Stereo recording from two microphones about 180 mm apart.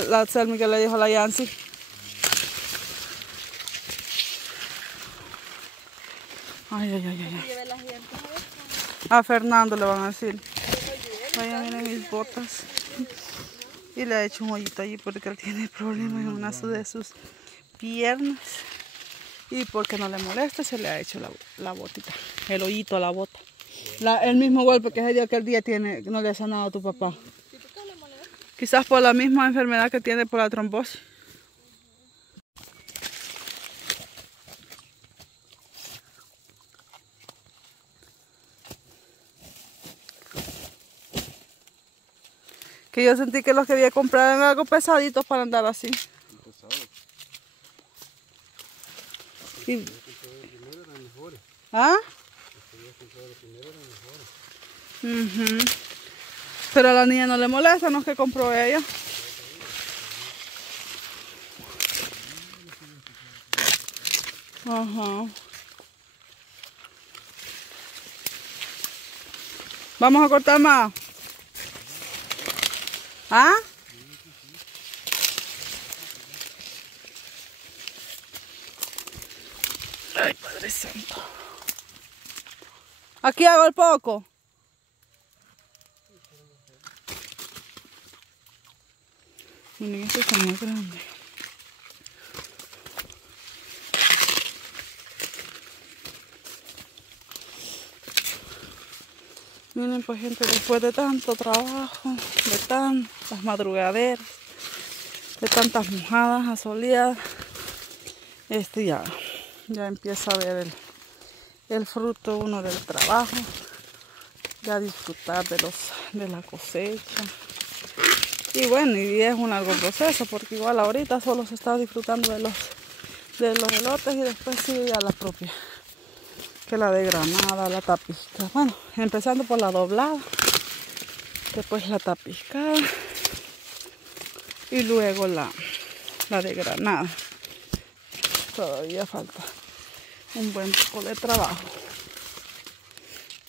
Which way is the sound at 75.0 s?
45° left (ahead or behind).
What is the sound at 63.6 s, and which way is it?
Tearing, 25° left (ahead or behind).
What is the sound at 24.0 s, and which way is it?
Speech, 45° left (ahead or behind).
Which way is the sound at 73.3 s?
15° left (ahead or behind).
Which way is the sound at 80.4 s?
15° right (ahead or behind).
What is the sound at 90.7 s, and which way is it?
Speech, 15° left (ahead or behind).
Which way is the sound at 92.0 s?
Centre (ahead or behind).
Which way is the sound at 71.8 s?
40° left (ahead or behind).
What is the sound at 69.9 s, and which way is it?
Speech, 20° left (ahead or behind).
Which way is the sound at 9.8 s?
Centre (ahead or behind).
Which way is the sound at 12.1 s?
5° right (ahead or behind).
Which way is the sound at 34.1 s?
30° left (ahead or behind).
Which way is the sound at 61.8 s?
45° left (ahead or behind).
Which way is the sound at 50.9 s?
30° left (ahead or behind).